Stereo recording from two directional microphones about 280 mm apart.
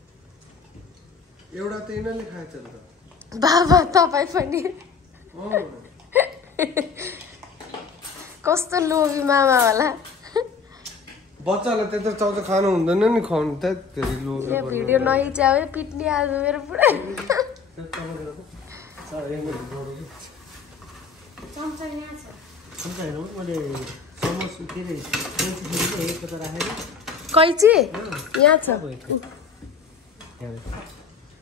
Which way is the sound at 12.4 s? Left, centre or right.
Right.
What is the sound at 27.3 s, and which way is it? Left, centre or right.
A woman's voice, centre.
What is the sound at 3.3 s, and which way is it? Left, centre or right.
A woman's voice, centre.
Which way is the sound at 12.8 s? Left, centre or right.
Centre.